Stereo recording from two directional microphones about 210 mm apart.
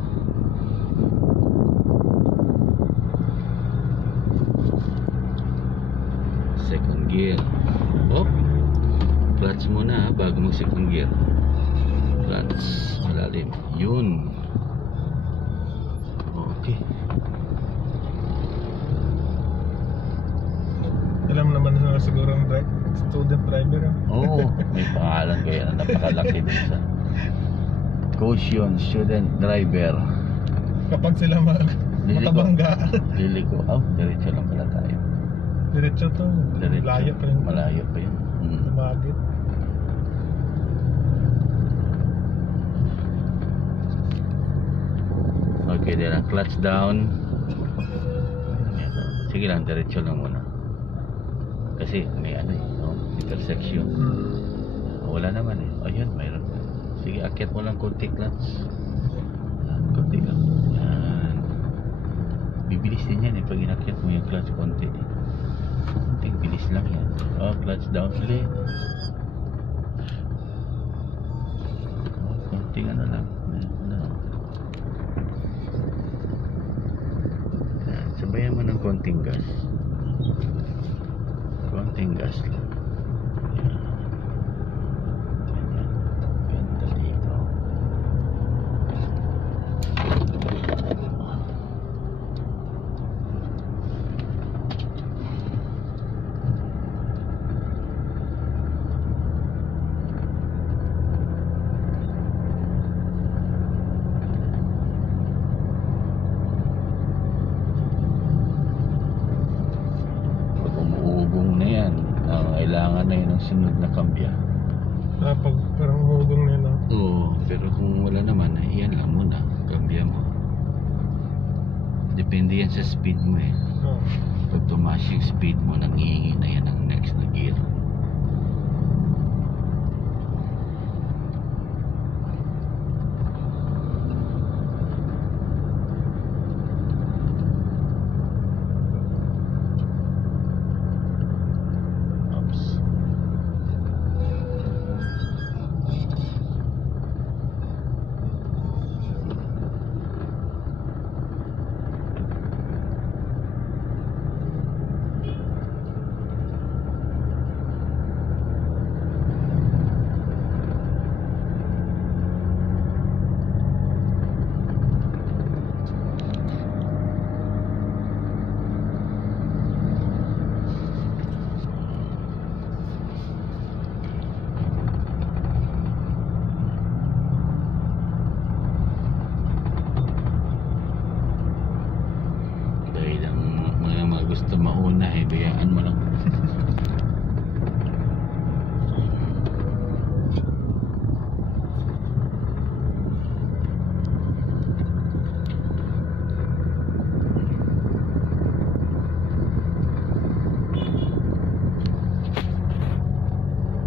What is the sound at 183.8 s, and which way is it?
Vehicle, 50° right (ahead or behind).